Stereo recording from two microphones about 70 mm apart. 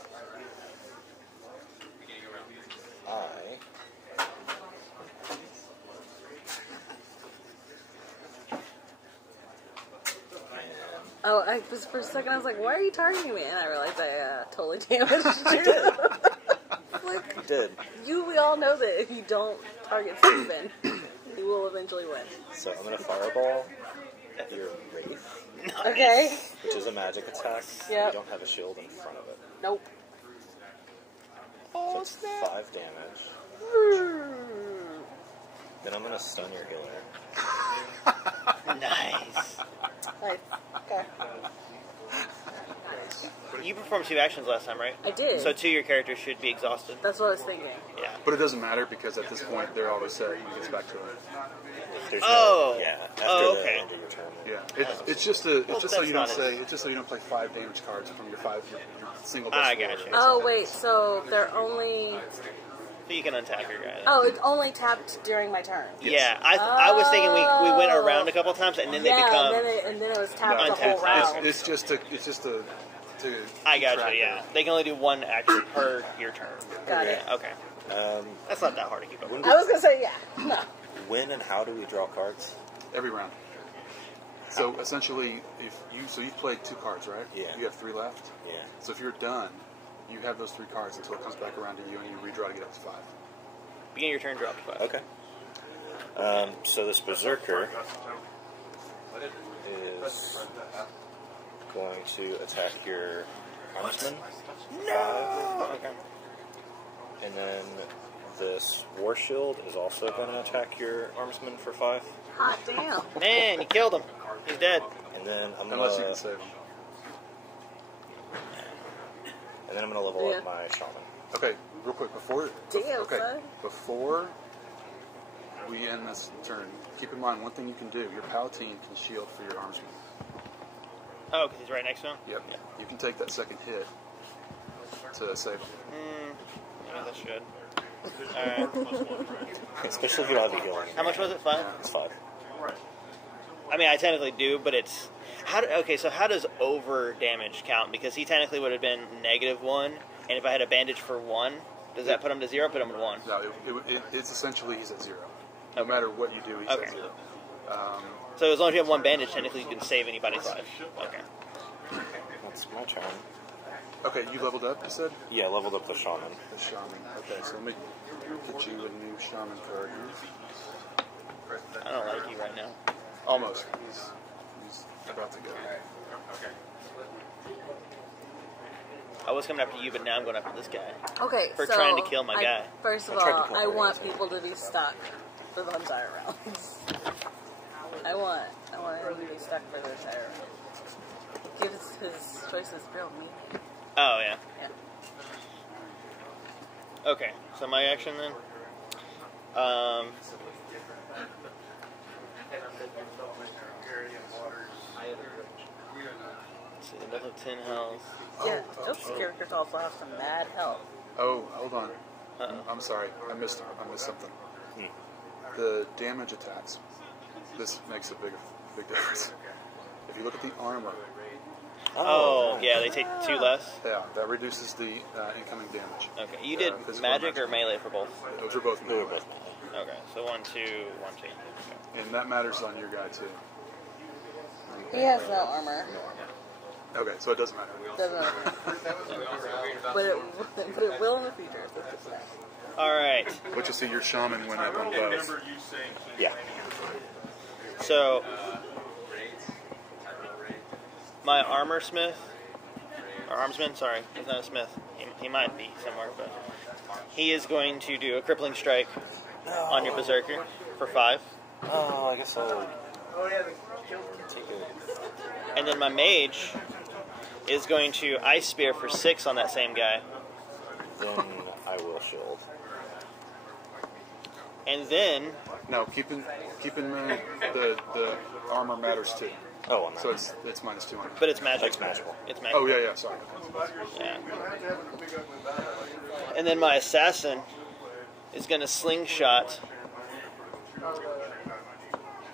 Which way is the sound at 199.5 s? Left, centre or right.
Centre.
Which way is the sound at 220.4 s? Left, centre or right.
Right.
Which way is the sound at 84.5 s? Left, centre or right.
Right.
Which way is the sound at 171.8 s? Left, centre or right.
Centre.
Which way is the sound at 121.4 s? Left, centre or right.
Right.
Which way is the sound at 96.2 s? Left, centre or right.
Left.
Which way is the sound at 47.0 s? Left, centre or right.
Left.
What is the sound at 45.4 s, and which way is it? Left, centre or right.
Speech, centre.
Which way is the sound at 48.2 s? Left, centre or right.
Right.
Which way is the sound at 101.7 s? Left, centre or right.
Left.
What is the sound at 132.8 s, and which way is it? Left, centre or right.
Speech, right.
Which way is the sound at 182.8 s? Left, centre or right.
Left.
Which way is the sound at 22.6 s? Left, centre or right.
Left.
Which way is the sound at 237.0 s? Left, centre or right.
Right.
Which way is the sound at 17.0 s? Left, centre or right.
Left.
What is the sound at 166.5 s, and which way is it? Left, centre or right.
Speech, right.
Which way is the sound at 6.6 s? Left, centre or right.
Left.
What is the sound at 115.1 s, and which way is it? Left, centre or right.
A man's voice, left.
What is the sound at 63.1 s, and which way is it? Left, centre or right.
Speech, centre.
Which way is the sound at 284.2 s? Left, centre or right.
Left.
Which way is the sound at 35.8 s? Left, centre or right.
Left.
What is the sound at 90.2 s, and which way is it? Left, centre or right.
Speech, right.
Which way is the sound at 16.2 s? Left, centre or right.
Left.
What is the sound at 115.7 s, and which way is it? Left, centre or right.
Speech, right.